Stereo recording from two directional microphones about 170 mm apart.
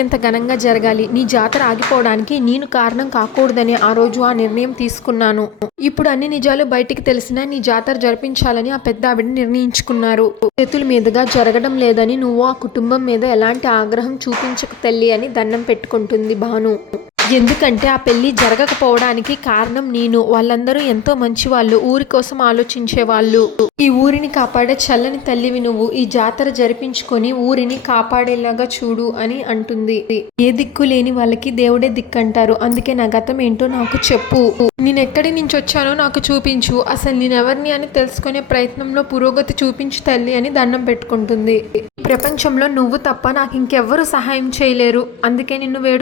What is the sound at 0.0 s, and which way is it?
A woman's voice, 55° left (ahead or behind).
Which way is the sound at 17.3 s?
50° left (ahead or behind).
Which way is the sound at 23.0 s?
50° left (ahead or behind).